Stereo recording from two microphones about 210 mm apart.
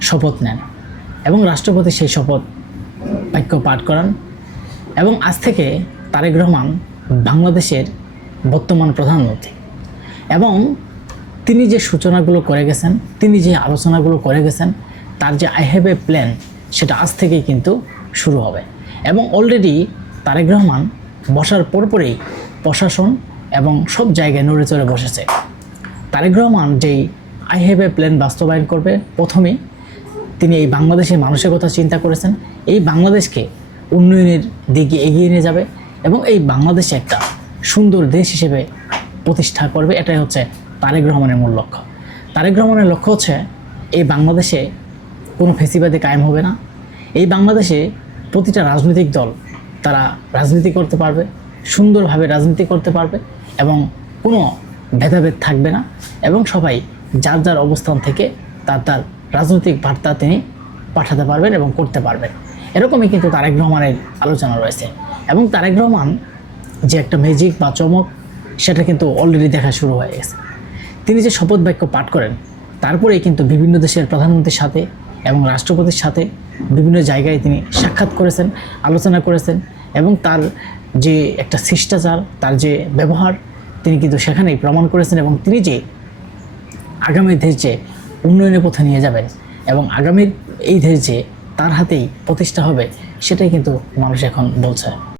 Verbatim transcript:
শপথ নেন এবং রাষ্ট্রপতি সেই শপথ বাক্য পাঠ করান এবং আজ থেকে তারেক রহমান বাংলাদেশের বর্তমান প্রধানমন্ত্রী এবং তিনি যে সূচনাগুলো করে গেছেন, তিনি যে আলোচনাগুলো করে গেছেন, তার যে আই হ্যাভ এ প্ল্যান সেটা আজ থেকেই কিন্তু শুরু হবে এবং অলরেডি তারেক রহমান বসার পরপরই প্রশাসন এবং সব জায়গায় নড়ে চড়ে বসেছে। তারেক রহমান যেই আই হ্যাভ এ প্ল্যান বাস্তবায়ন করবে, প্রথমেই তিনি এই বাংলাদেশের মানুষের কথা চিন্তা করেছেন, এই বাংলাদেশকে উন্নয়নের দিকে এগিয়ে নিয়ে যাবে এবং এই বাংলাদেশে একটা সুন্দর দেশ হিসেবে প্রতিষ্ঠা করবে। এটাই হচ্ছে তারেক রহমানের মূল লক্ষ্য। তারেক রহমানের লক্ষ্য হচ্ছে এই বাংলাদেশে কোনো ফেসিবাদী কায়েম হবে না, এই বাংলাদেশে প্রতিটা রাজনৈতিক দল তারা রাজনীতি করতে পারবে, সুন্দরভাবে রাজনীতি করতে পারবে এবং কোনো ভেদাভেদ থাকবে না এবং সবাই যার যার অবস্থান থেকে তার তার রাজনৈতিক বার্তা তিনি পাঠাতে পারবেন এবং করতে পারবেন। এরকমই কিন্তু তারেক রহমানের আলোচনা রয়েছে এবং তারেক রহমান যে একটা ম্যাজিক বা চমক সেটা কিন্তু অলরেডি দেখা শুরু হয়ে গেছে। তিনি যে শপথ বাক্য পাঠ করেন তারপরেই কিন্তু বিভিন্ন দেশের প্রধানমন্ত্রীর সাথে এবং রাষ্ট্রপতির সাথে বিভিন্ন জায়গায় তিনি সাক্ষাৎ করেছেন, আলোচনা করেছেন এবং তার যে একটা শিষ্টাচার, তার যে ব্যবহার তিনি কিন্তু সেখানেই প্রমাণ করেছেন এবং তিনি যে আগামী দেশ যে উন্নয়নের পথে নিয়ে যাবেন এবং আগামীর এই দেশ যে তার হাতেই প্রতিষ্ঠা হবে সেটাই কিন্তু মানুষ এখন বলছে।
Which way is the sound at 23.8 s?
55° right (ahead or behind).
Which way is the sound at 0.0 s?
55° right (ahead or behind).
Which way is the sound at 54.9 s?
60° right (ahead or behind).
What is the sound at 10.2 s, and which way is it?
A woman's voice, 55° right (ahead or behind).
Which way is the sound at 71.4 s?
60° right (ahead or behind).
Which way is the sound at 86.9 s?
55° right (ahead or behind).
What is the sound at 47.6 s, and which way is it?
Speech, 55° right (ahead or behind).